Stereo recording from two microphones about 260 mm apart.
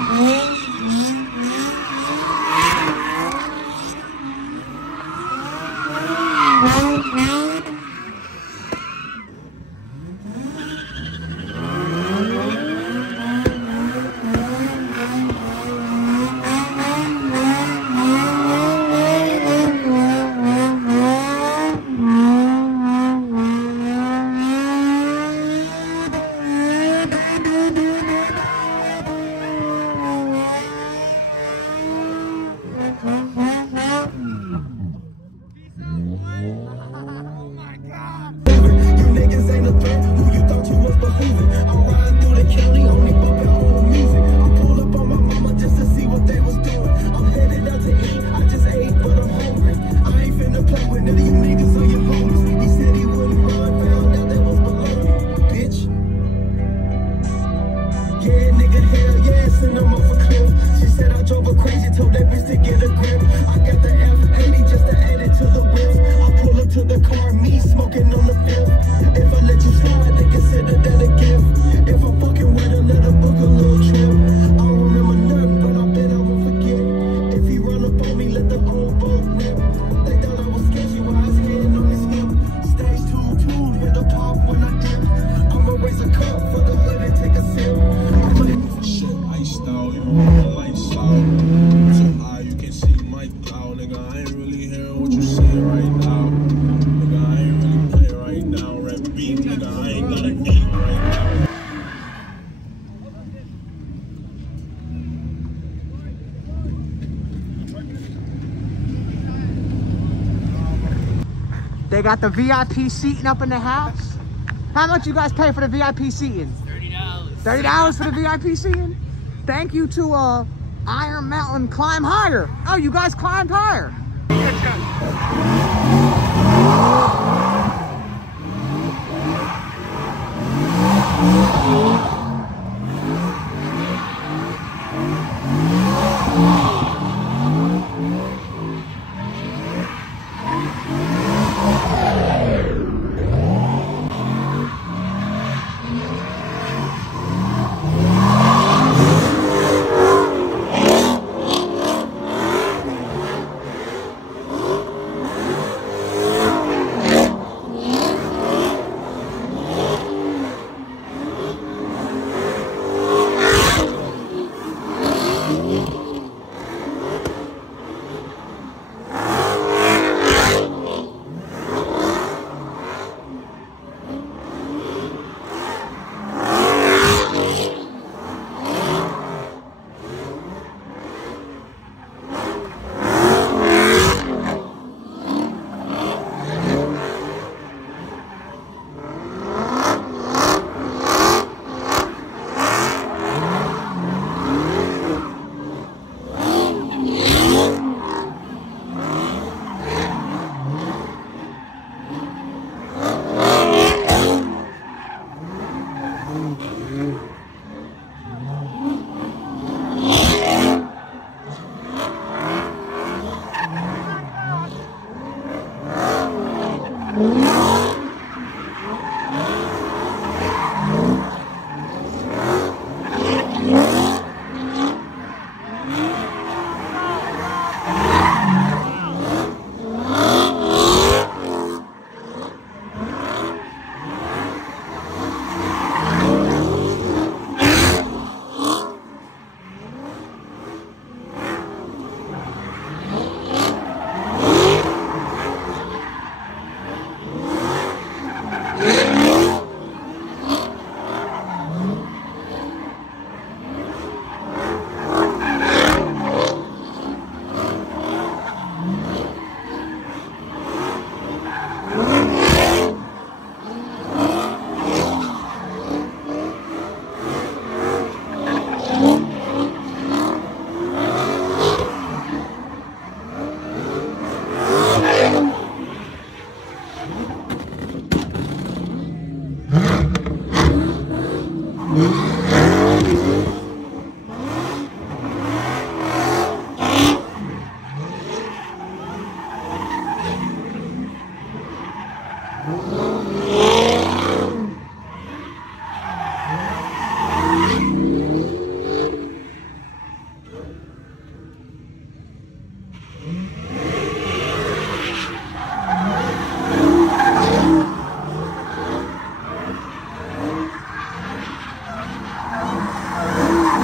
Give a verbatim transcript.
They got the V I P seating up in the house. How much you guys pay for the V I P seating? thirty dollars. thirty dollars for the V I P seating? Thank you to uh, Iron Mountain Climb Higher. Oh, you guys climbed higher.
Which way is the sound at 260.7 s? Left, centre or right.
Centre.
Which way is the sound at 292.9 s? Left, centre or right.
Centre.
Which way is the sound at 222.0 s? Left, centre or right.
Right.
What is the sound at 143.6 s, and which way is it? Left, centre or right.
Vehicle, right.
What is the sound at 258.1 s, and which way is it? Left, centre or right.
Vehicle, centre.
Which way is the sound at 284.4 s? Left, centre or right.
Centre.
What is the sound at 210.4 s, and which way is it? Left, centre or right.
Guitar, centre.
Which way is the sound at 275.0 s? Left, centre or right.
Centre.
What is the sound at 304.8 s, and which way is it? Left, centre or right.
Vehicle, centre.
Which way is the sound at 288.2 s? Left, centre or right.
Centre.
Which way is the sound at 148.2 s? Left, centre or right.
Centre.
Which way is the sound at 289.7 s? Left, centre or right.
Centre.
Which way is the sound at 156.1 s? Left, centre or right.
Centre.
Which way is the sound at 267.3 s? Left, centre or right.
Centre.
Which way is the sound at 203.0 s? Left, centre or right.
Centre.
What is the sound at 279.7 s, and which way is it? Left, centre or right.
Roar, centre.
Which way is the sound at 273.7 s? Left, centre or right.
Centre.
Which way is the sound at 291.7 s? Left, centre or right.
Centre.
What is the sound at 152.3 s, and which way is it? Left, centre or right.
Vehicle, centre.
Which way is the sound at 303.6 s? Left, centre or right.
Right.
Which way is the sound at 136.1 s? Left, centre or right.
Centre.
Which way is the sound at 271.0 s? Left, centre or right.
Centre.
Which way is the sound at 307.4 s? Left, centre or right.
Centre.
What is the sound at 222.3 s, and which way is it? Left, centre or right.
Vehicle, centre.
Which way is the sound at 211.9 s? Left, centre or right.
Centre.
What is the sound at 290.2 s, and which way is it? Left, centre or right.
Vehicle, centre.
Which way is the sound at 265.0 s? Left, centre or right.
Centre.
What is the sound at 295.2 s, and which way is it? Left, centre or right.
Skidding, centre.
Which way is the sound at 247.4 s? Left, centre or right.
Centre.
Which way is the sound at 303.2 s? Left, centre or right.
Centre.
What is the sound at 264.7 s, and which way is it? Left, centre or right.
Vehicle, centre.